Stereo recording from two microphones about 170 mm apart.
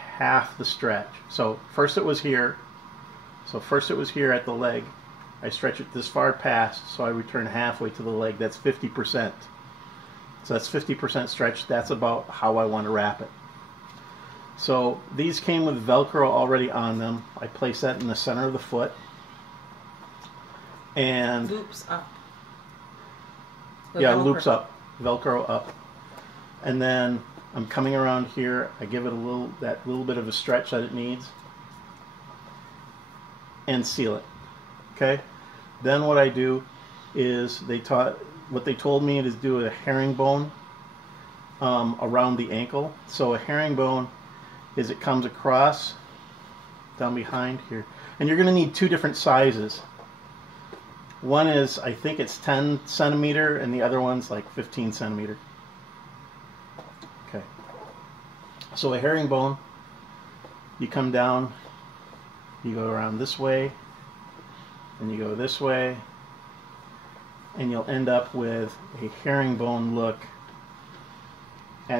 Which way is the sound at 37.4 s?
20° left (ahead or behind).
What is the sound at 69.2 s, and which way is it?
Speech, 10° right (ahead or behind).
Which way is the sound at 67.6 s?
10° right (ahead or behind).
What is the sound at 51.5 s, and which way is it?
Speech, 10° right (ahead or behind).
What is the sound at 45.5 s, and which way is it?
Speech, 20° left (ahead or behind).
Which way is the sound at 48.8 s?
10° right (ahead or behind).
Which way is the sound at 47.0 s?
10° right (ahead or behind).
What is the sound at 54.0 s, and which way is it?
Speech, 10° right (ahead or behind).